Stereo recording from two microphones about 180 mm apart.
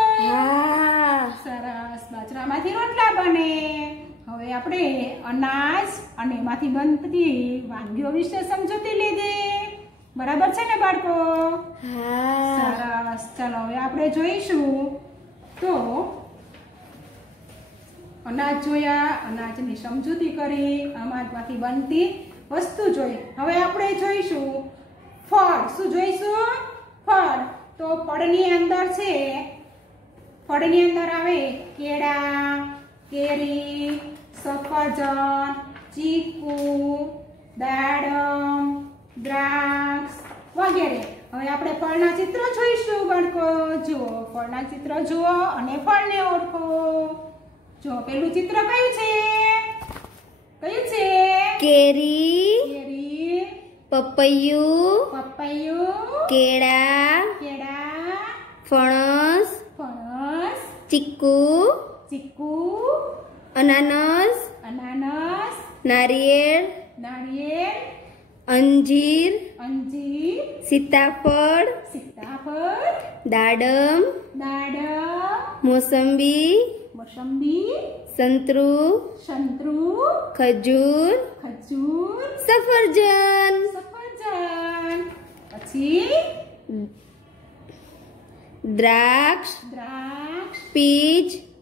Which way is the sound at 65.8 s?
50° left (ahead or behind).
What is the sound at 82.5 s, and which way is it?
A woman's voice, 45° left (ahead or behind).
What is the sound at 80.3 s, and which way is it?
A woman's voice, 45° left (ahead or behind).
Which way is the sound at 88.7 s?
45° left (ahead or behind).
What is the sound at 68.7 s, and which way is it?
A woman's voice, 45° left (ahead or behind).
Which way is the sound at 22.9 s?
Centre (ahead or behind).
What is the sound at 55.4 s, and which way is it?
A woman's voice, centre (ahead or behind).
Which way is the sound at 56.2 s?
45° left (ahead or behind).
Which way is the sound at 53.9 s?
40° left (ahead or behind).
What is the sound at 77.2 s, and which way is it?
A woman's voice, 10° right (ahead or behind).